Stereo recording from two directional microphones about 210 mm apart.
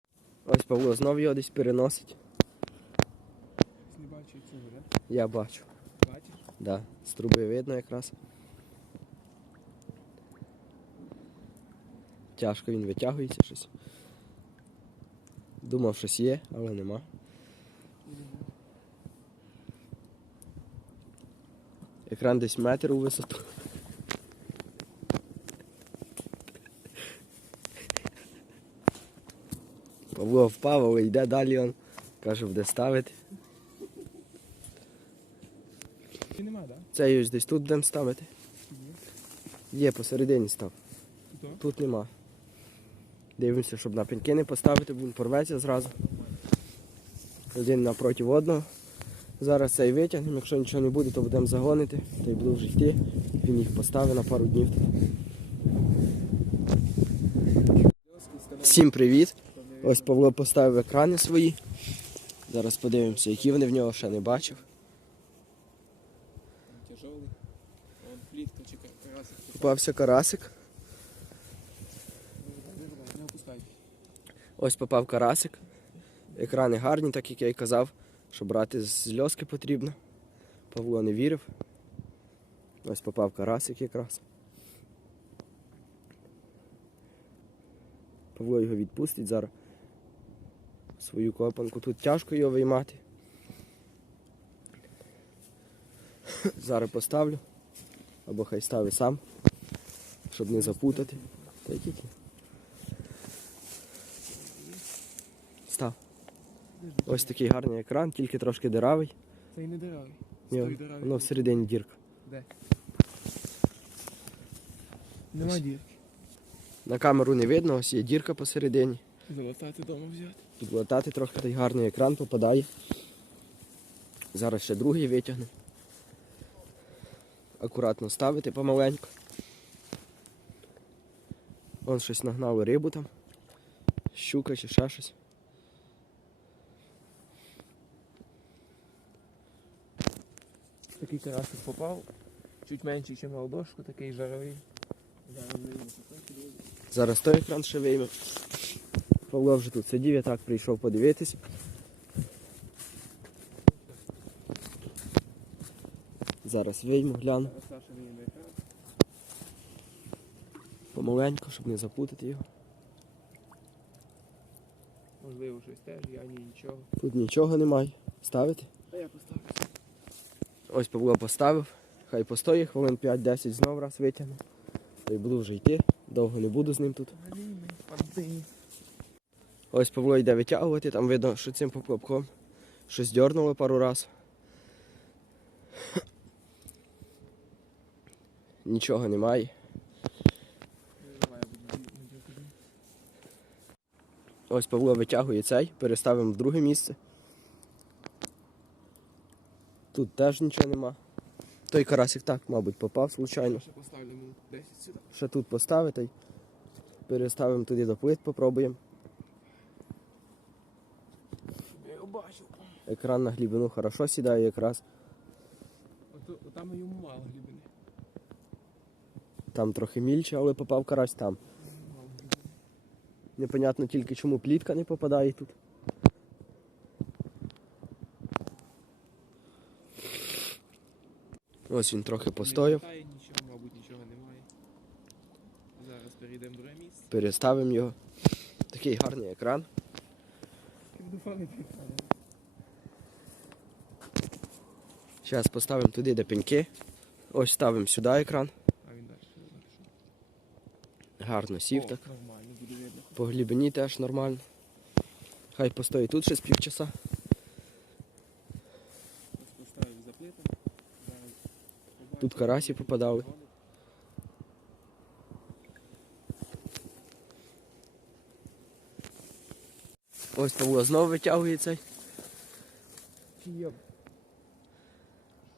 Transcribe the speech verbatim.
Ось Павло знов його десь переносить. Не бачу, який варіант? Я бачу. Бачиш? Так, да. З труби видно якраз. Тяжко він витягується щось. Думав, щось є, але нема. Екран десь метр у висоту. Павло впав, але йде далі, он каже, буде ставити. Нема, так? Це ось десь тут будемо ставити. Є, посередині став. Тут? Тут нема. Дивимося, щоб на пеньки не поставити, бо він порветься зразу. Один напроти одного. Зараз цей витягнемо, якщо нічого не буде, то будемо загонити. Та й буду вже йти. Він їх поставить на пару днів. Всім привіт! Ось Павло поставив екрани свої. Зараз подивимося, які вони в нього, ще не бачив. Тяжелий. Вон плітка, чекай, карасик. Попався карасик. Не опускай. Ось попав карасик. Екрани гарні, так як я й казав, що брати з льоски потрібно. Павло не вірив. Ось попав карасик якраз. Павло його відпустить зараз. Свою копанку. Тут тяжко його виймати. Зараз поставлю. Або хай ставить сам, щоб не запутати. Та тільки. Став. Ось такий гарний екран, тільки трошки диравий. Це і не диравий. Ні, воно всередині дірка. Де? Нема дірки. На камеру не видно, ось є дірка посередині. Залатати вдома взяти. Підлатати трохи, той гарний екран попадає. Зараз ще другий витягну. Акуратно ставити помаленьку. Вон щось нагнало рибу там. Щука чи ще щось. Такий карасик попав. Чуть менший, ніж на ладошку, такий жаровий. Зараз той екран ще вийме. Павло вже тут сидів, я так прийшов подивитись. Зараз вийму, гляну. Помаленько, щоб не запутати його. Можливо, щось теж, я ні нічого. Тут нічого немає. Ставити? А я поставлю. Ось Павло поставив. Хай постоїть, хвилин п'ять-десять знов раз витягну. Та й буду вже йти. Довго не буду з ним тут. Ось Павло йде витягувати, там видно, що цим поплавком щось дьорнуло пару раз. Нічого немає. Ось Павло витягує цей, переставимо в друге місце. Тут теж нічого нема. Той карасик так, мабуть, попав случайно. Ще поставлю десять сюди. Ще тут поставити. Переставимо туди до плит, попробуємо. Я його бачив. Екран на глибину хорошо сідає якраз. От, там йому мало глибини. Там трохи мільче, але попав карась там. Непонятно тільки, чому плітка не попадає тут. Ось він трохи постояв. Не нічого, мабуть, нічого немає. Зараз перейдемо в друге місце. Переставимо його. Такий гарний екран. Зараз поставимо туди, де пеньки. Ось ставимо сюди екран. А він далі. Гарно сів. О, так. Нормально, буде видно. По глибині теж нормально. Хай постоїть тут ще з півчаса. Поставив за плитом. Тут карасі попадали. Ось Павло знову витягує цей.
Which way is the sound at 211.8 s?
25° left (ahead or behind).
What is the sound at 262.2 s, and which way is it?
Speech, 20° left (ahead or behind).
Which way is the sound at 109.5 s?
40° left (ahead or behind).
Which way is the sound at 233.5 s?
50° left (ahead or behind).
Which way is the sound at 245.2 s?
15° left (ahead or behind).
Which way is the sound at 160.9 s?
25° left (ahead or behind).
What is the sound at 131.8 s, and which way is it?
Speech, 10° left (ahead or behind).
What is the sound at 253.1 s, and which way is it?
Speech, 15° left (ahead or behind).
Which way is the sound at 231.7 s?
10° left (ahead or behind).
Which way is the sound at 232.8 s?
55° left (ahead or behind).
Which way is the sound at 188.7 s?
20° left (ahead or behind).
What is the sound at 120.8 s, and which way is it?
Speech, 20° left (ahead or behind).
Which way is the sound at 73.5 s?
35° left (ahead or behind).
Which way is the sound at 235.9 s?
50° left (ahead or behind).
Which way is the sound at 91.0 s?
10° left (ahead or behind).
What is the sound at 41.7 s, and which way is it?
Speech, 15° left (ahead or behind).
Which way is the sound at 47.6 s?
20° left (ahead or behind).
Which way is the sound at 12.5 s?
10° left (ahead or behind).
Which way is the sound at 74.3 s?
10° left (ahead or behind).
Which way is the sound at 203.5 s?
40° left (ahead or behind).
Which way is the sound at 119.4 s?
55° left (ahead or behind).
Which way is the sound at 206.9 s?
20° left (ahead or behind).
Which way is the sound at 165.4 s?
Centre (ahead or behind).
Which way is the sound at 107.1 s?
10° left (ahead or behind).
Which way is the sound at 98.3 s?
20° left (ahead or behind).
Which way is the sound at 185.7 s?
20° left (ahead or behind).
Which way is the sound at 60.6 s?
20° left (ahead or behind).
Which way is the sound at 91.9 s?
15° left (ahead or behind).